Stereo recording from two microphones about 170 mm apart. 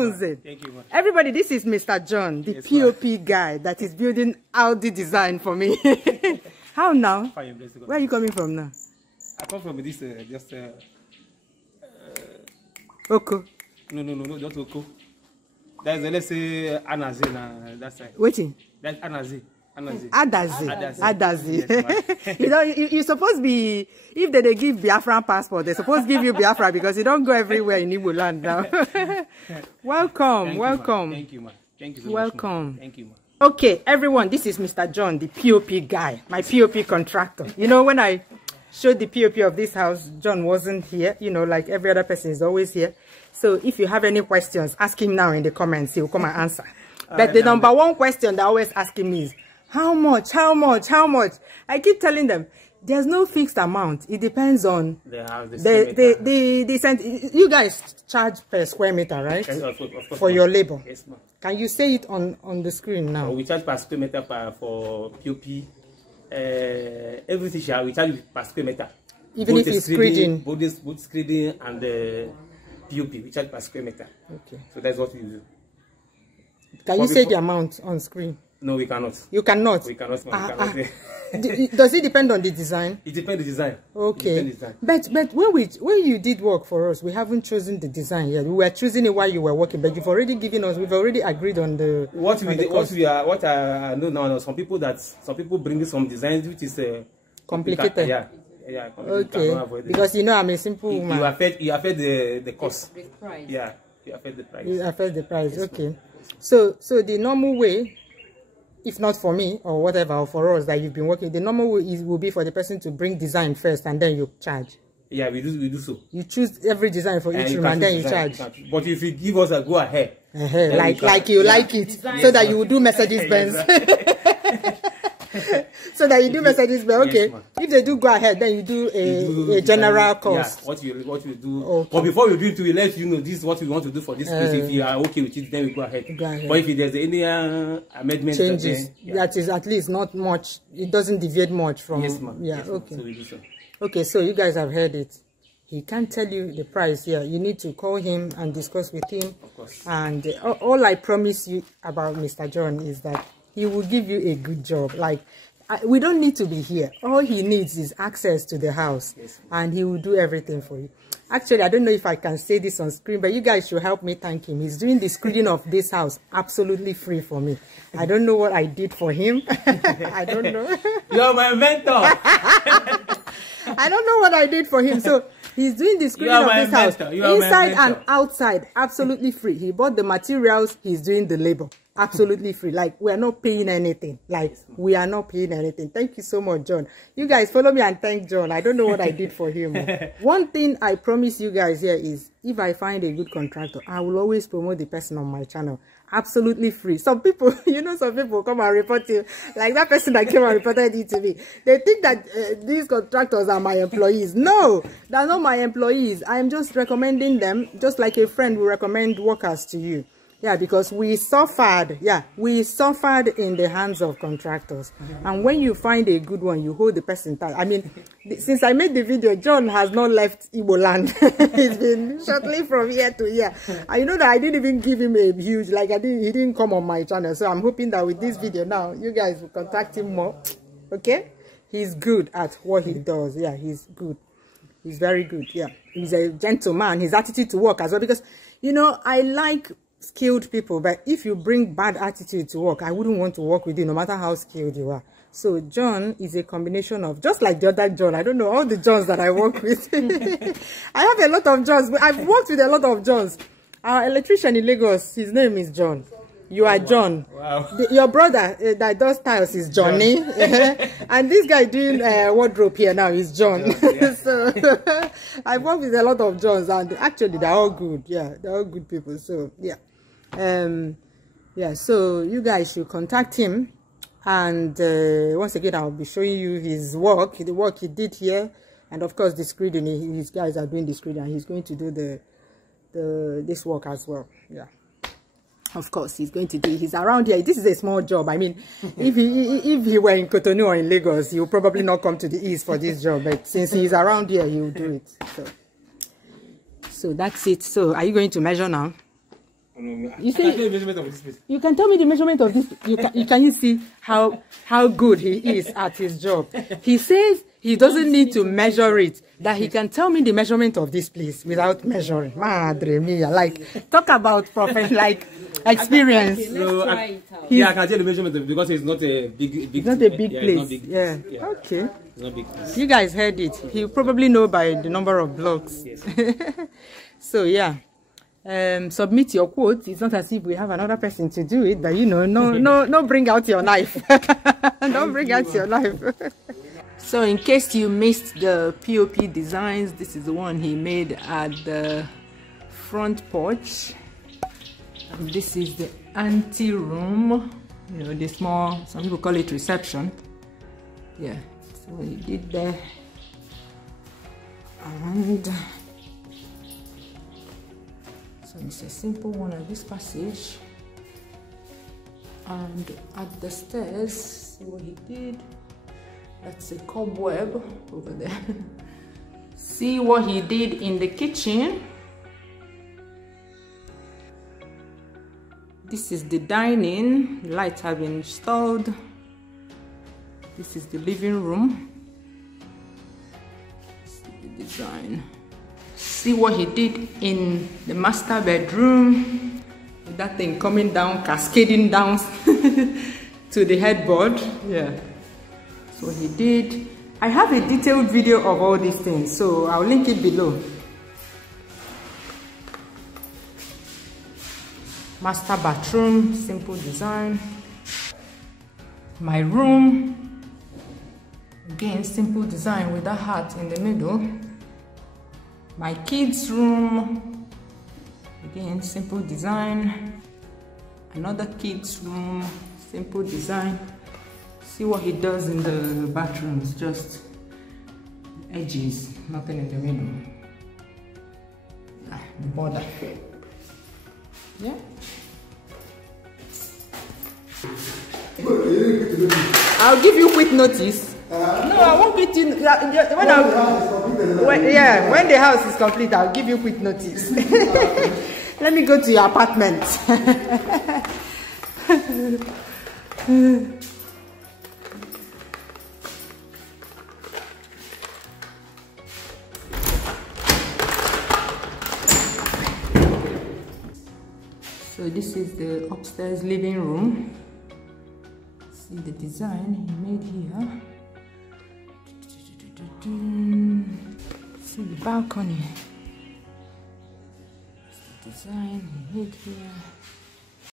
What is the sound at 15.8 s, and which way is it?
Speech, centre (ahead or behind).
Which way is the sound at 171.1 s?
20° left (ahead or behind).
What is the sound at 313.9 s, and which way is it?
Speech, 15° left (ahead or behind).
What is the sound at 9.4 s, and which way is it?
Speech, centre (ahead or behind).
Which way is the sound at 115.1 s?
15° left (ahead or behind).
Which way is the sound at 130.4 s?
15° left (ahead or behind).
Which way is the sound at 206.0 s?
20° right (ahead or behind).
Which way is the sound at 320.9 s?
15° left (ahead or behind).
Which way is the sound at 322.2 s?
35° right (ahead or behind).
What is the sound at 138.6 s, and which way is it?
Speech, 20° right (ahead or behind).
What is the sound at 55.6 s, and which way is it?
A man's voice, 15° right (ahead or behind).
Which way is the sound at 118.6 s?
15° left (ahead or behind).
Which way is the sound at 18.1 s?
20° right (ahead or behind).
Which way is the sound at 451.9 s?
10° left (ahead or behind).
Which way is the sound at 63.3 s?
15° left (ahead or behind).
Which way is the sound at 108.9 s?
20° right (ahead or behind).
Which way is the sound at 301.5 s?
35° left (ahead or behind).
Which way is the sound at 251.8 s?
15° right (ahead or behind).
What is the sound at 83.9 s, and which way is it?
Speech, 20° right (ahead or behind).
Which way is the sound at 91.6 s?
20° right (ahead or behind).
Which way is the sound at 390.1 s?
Centre (ahead or behind).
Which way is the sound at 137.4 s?
15° left (ahead or behind).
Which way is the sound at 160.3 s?
20° right (ahead or behind).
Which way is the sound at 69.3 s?
25° right (ahead or behind).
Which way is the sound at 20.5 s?
Centre (ahead or behind).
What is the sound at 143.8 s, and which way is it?
Speech, 20° right (ahead or behind).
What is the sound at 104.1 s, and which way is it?
A man's voice, 15° left (ahead or behind).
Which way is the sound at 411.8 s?
Centre (ahead or behind).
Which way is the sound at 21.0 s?
20° right (ahead or behind).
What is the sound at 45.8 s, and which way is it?
Speech, 10° right (ahead or behind).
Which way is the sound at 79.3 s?
20° right (ahead or behind).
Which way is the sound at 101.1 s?
15° left (ahead or behind).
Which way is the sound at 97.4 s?
20° right (ahead or behind).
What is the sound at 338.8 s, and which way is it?
Speech, 15° right (ahead or behind).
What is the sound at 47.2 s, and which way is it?
Speech, centre (ahead or behind).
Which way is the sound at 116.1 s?
20° right (ahead or behind).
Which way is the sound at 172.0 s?
20° right (ahead or behind).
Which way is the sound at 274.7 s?
20° right (ahead or behind).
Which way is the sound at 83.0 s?
15° left (ahead or behind).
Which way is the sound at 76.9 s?
20° right (ahead or behind).